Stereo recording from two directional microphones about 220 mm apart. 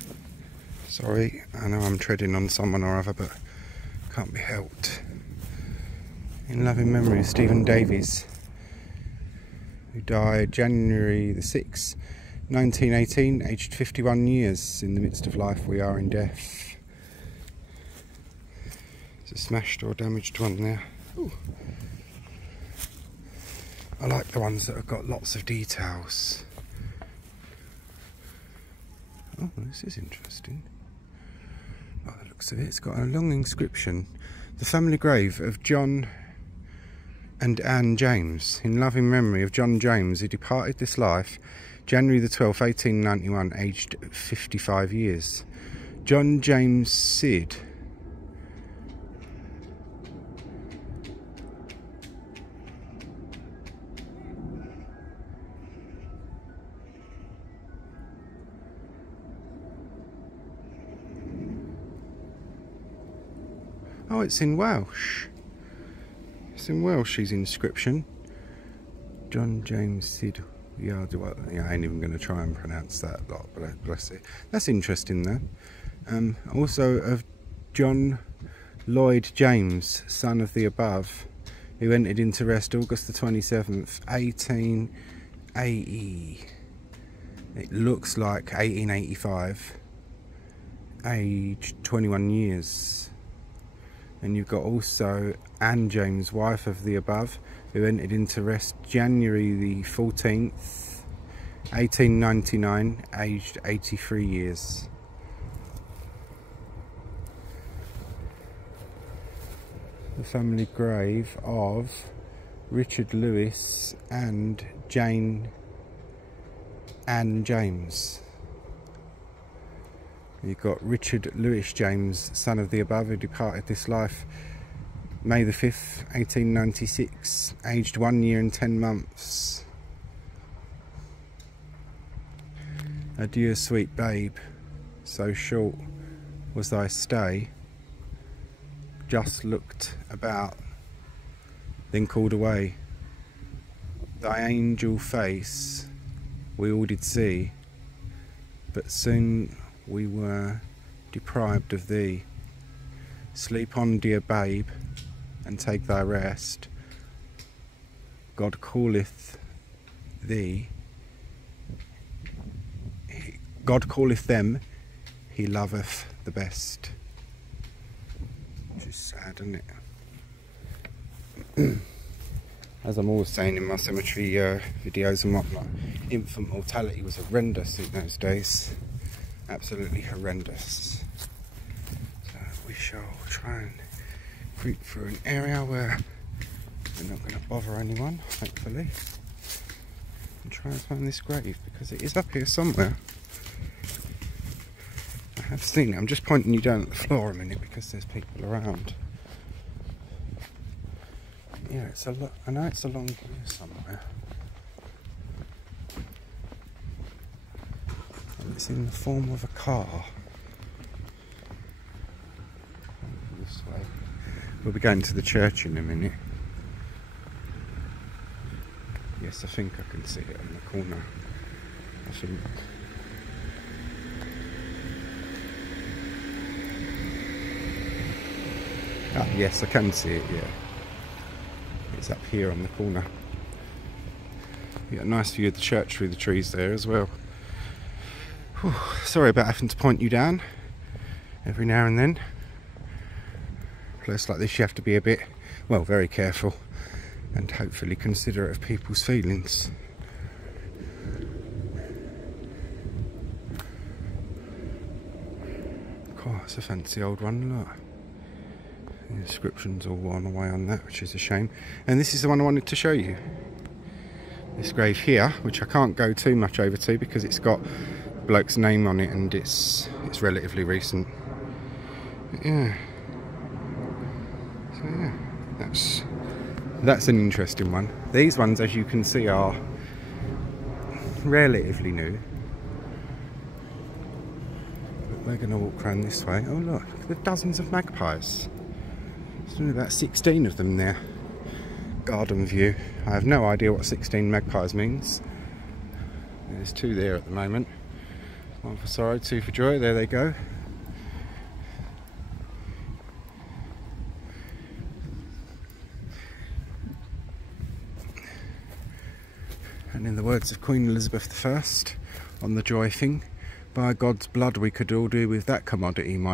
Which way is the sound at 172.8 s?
20° right (ahead or behind).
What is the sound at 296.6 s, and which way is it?
Speech, 5° left (ahead or behind).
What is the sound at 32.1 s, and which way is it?
Speech, 10° left (ahead or behind).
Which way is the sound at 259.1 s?
10° right (ahead or behind).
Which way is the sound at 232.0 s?
15° left (ahead or behind).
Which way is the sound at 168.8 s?
10° left (ahead or behind).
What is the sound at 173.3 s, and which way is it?
Speech, centre (ahead or behind).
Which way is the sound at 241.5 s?
10° left (ahead or behind).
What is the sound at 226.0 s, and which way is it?
Vehicle, 55° left (ahead or behind).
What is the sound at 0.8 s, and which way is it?
Speech, 5° right (ahead or behind).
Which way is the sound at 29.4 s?
5° left (ahead or behind).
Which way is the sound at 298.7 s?
Centre (ahead or behind).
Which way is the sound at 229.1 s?
10° left (ahead or behind).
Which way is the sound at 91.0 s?
5° right (ahead or behind).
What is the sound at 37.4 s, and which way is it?
Speech, centre (ahead or behind).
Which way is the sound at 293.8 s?
Centre (ahead or behind).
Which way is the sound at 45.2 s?
5° left (ahead or behind).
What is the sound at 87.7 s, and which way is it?
Speech, centre (ahead or behind).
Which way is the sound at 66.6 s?
Centre (ahead or behind).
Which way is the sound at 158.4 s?
5° left (ahead or behind).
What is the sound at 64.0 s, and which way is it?
Speech, 5° left (ahead or behind).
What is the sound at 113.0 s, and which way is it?
Speech, 10° left (ahead or behind).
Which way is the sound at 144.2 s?
5° left (ahead or behind).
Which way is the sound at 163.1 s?
Centre (ahead or behind).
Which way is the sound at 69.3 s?
5° right (ahead or behind).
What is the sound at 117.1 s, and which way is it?
Speech, centre (ahead or behind).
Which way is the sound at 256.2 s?
5° right (ahead or behind).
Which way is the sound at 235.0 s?
5° left (ahead or behind).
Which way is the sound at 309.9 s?
5° left (ahead or behind).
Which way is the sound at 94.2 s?
5° right (ahead or behind).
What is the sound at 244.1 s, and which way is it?
Speech, centre (ahead or behind).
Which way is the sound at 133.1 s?
Centre (ahead or behind).